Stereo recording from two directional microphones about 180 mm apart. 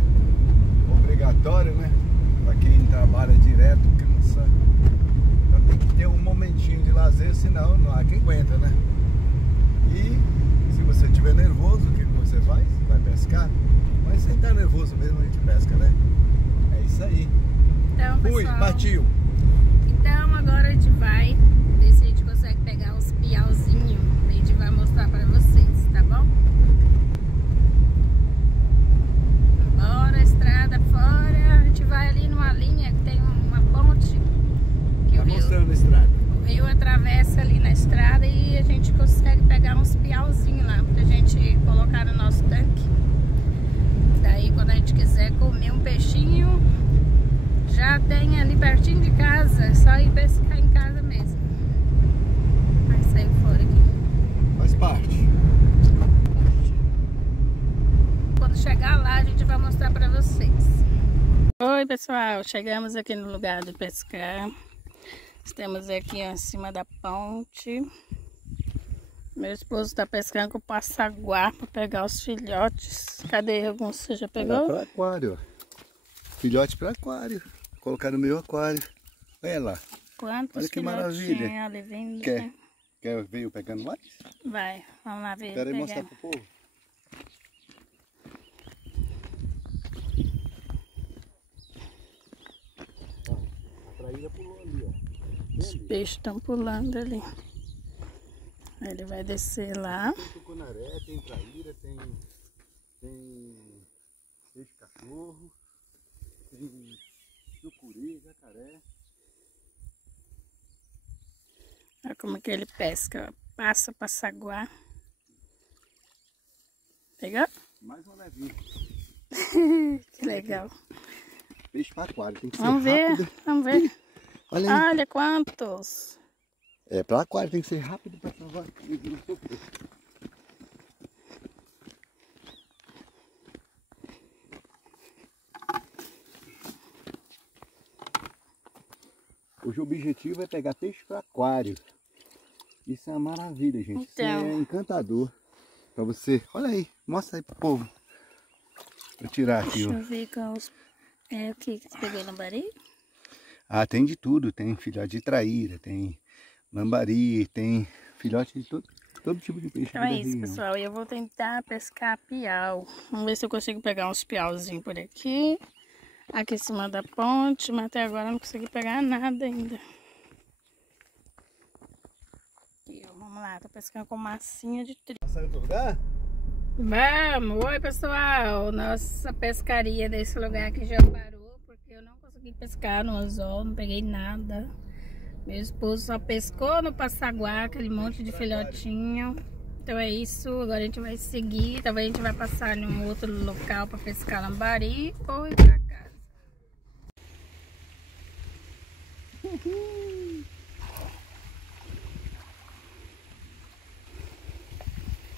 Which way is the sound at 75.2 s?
25° left (ahead or behind).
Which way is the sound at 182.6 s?
15° left (ahead or behind).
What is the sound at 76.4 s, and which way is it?
Speech, 40° left (ahead or behind).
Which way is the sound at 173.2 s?
15° right (ahead or behind).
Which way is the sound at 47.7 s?
5° left (ahead or behind).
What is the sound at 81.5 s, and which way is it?
Speech, 10° right (ahead or behind).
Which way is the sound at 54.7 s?
50° left (ahead or behind).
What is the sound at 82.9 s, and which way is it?
A woman's voice, 10° left (ahead or behind).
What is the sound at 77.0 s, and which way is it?
A woman's voice, 25° left (ahead or behind).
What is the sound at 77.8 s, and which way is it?
A woman's voice, 15° left (ahead or behind).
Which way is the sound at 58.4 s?
5° right (ahead or behind).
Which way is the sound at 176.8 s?
Centre (ahead or behind).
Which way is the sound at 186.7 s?
Centre (ahead or behind).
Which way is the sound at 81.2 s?
10° left (ahead or behind).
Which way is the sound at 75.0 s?
15° left (ahead or behind).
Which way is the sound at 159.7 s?
10° left (ahead or behind).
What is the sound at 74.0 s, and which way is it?
A woman's voice, 30° left (ahead or behind).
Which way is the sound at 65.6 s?
Centre (ahead or behind).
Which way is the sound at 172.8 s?
20° right (ahead or behind).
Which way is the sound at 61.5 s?
5° left (ahead or behind).